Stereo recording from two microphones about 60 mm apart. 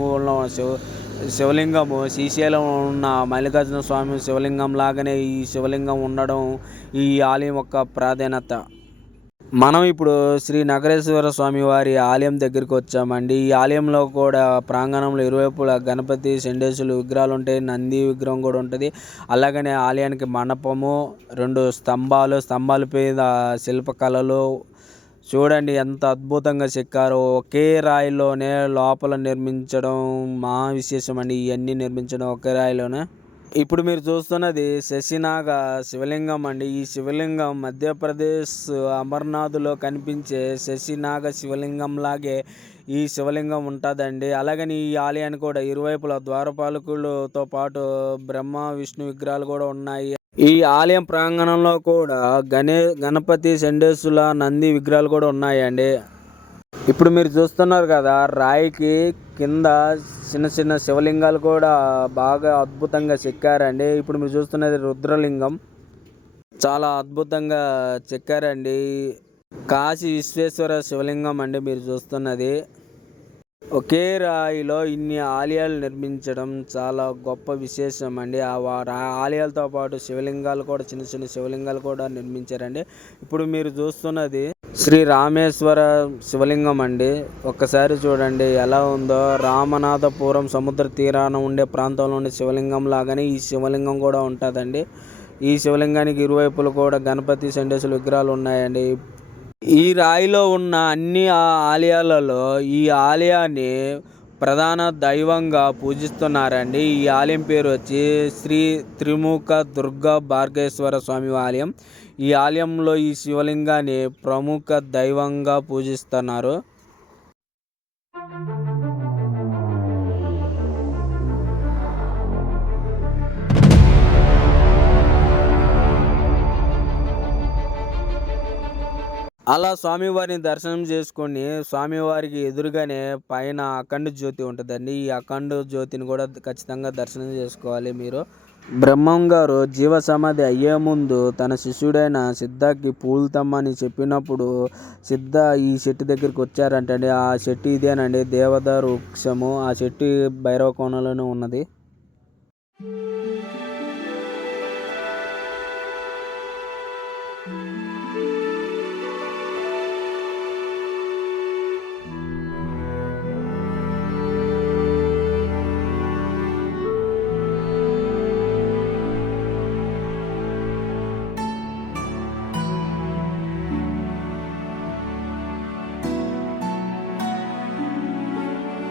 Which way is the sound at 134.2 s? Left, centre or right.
Centre.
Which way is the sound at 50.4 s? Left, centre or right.
Left.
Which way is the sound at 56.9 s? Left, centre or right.
Left.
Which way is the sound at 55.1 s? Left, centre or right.
Centre.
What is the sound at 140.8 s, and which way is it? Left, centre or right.
Speech, left.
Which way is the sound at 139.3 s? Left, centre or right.
Left.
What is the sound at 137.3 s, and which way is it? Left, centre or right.
Speech, left.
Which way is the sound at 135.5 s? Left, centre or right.
Centre.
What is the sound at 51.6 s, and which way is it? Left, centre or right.
Speech, left.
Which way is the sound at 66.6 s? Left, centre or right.
Left.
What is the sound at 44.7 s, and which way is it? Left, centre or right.
Speech, centre.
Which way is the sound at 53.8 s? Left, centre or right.
Left.